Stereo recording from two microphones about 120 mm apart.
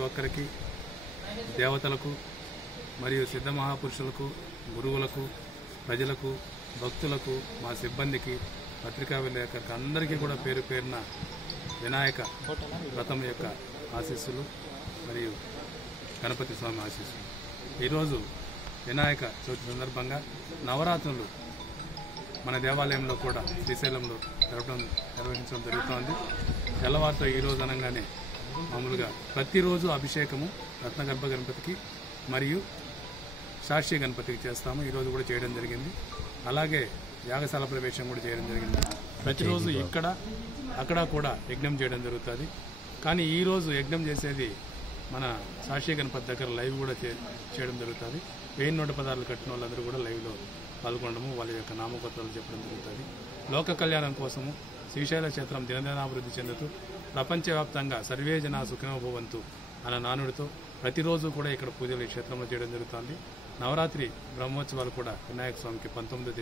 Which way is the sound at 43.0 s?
20° left (ahead or behind).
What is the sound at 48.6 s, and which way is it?
Speech, 15° left (ahead or behind).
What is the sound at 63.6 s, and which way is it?
Speech, 15° left (ahead or behind).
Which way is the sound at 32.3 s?
25° left (ahead or behind).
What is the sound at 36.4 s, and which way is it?
Speech, 25° left (ahead or behind).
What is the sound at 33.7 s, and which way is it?
Speech, 30° left (ahead or behind).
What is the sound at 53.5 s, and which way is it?
Speech, 15° left (ahead or behind).